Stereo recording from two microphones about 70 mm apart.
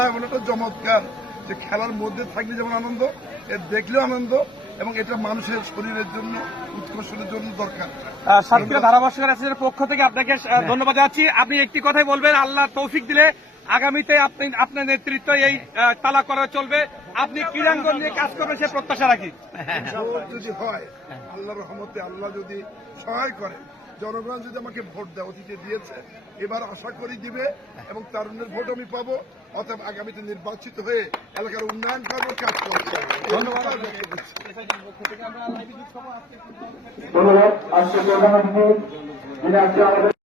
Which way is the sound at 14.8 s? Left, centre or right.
Centre.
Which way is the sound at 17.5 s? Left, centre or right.
Left.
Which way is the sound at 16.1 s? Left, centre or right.
Centre.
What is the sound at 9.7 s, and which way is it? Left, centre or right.
A man's voice, right.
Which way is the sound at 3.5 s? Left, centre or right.
Right.